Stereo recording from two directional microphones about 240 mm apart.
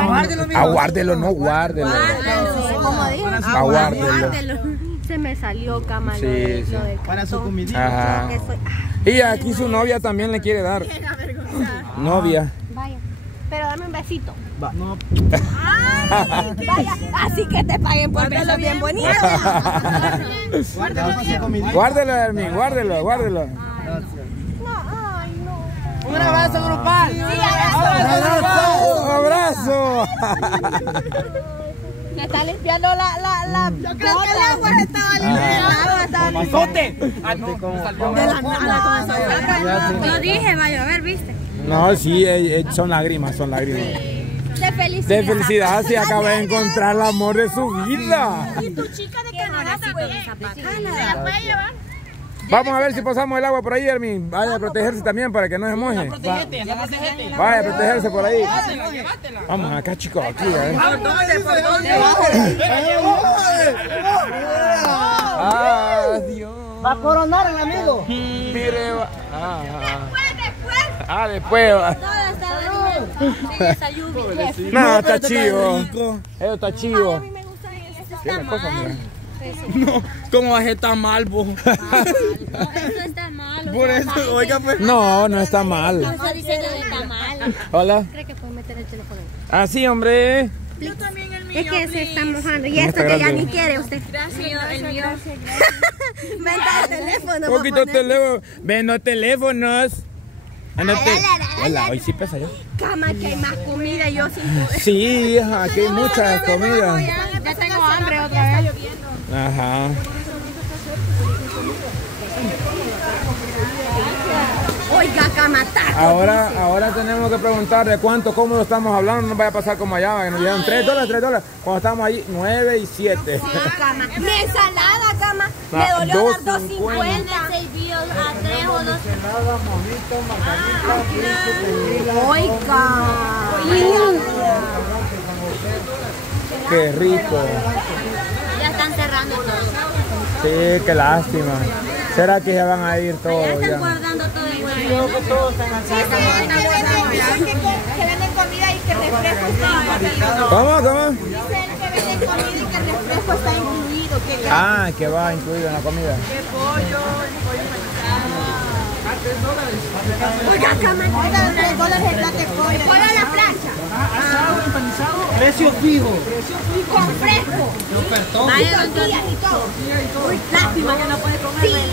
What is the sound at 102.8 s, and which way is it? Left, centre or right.
Speech, right.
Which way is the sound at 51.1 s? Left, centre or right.
Left.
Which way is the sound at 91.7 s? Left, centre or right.
Right.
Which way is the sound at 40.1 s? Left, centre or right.
Right.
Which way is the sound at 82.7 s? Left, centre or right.
Left.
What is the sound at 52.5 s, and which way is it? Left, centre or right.
Speech, centre.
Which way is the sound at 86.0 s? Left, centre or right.
Centre.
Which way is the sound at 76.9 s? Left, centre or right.
Right.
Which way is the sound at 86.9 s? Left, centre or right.
Left.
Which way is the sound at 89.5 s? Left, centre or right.
Right.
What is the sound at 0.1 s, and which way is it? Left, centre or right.
Speech, centre.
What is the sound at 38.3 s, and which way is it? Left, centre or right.
A child's voice, left.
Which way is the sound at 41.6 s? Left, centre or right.
Centre.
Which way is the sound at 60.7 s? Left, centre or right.
Right.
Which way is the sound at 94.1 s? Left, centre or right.
Left.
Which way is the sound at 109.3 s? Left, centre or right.
Left.